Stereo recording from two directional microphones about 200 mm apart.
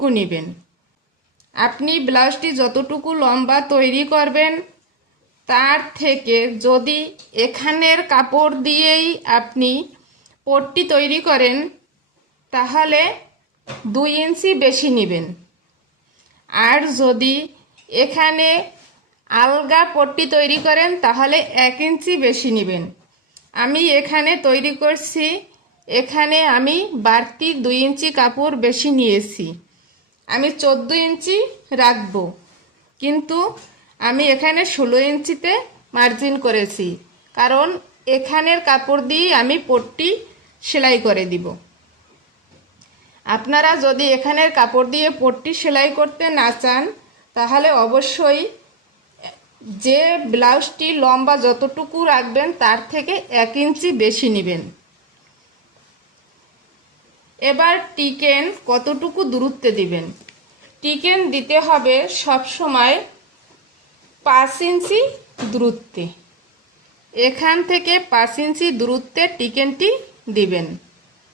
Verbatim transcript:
নেবেন। আপনি ব্লাউজটি যতটুকু লম্বা তৈরি করবেন তার থেকে যদি এখানের কাপড় দিয়েই আপনি পট্টি তৈরি করেন তাহলে দুই ইঞ্চি বেশি নেবেন। আর যদি এখানে আলগা পট্টি তৈরি করেন তাহলে এক ইঞ্চি বেশি নেবেন। আমি এখানে তৈরি করছি, এখানে আমি বাড়তি দুই ইঞ্চি কাপড় বেশি নিয়েছি। আমি চোদ্দ ইঞ্চি রাখব, কিন্তু আমি এখানে ষোলো ইঞ্চিতে মার্জিন করেছি, কারণ এখানের কাপড় দিয়ে আমি পট্টি সেলাই করে দিব। আপনারা যদি এখানের কাপড় দিয়ে পট্টি সেলাই করতে না চান তাহলে অবশ্যই যে ব্লাউজটি লম্বা যতটুকু রাখবেন তার থেকে এক ইঞ্চি বেশি নেবেন। এবার টিকেন কতটুকু দূরত্বে দিবেন। টিকেন দিতে হবে সব সময় পাঁচ ইঞ্চি দূরত্বে। এখান থেকে পাঁচ ইঞ্চি দূরত্বে টিকেনটি দিবেন।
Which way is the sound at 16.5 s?
45° right (ahead or behind).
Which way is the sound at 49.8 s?
50° right (ahead or behind).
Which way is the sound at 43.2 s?
45° right (ahead or behind).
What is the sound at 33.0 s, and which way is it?
A woman's voice, 50° right (ahead or behind).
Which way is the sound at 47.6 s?
45° right (ahead or behind).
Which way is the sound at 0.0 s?
45° right (ahead or behind).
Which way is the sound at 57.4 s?
45° right (ahead or behind).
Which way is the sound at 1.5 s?
50° right (ahead or behind).